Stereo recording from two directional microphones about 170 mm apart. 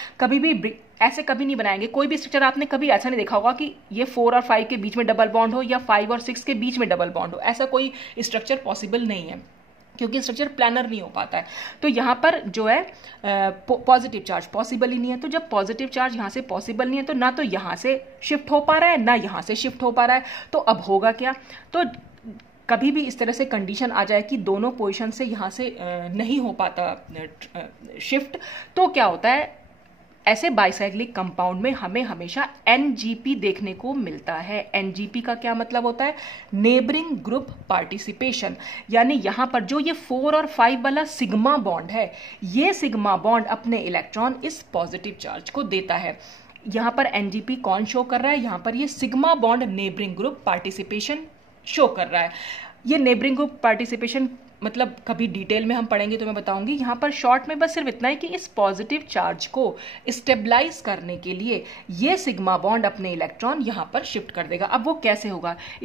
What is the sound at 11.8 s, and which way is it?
A woman's voice, 5° right (ahead or behind).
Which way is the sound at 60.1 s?
35° right (ahead or behind).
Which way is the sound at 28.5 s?
15° right (ahead or behind).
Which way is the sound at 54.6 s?
35° right (ahead or behind).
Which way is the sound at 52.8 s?
15° right (ahead or behind).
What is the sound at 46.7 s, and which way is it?
A woman's voice, 10° right (ahead or behind).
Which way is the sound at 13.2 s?
25° right (ahead or behind).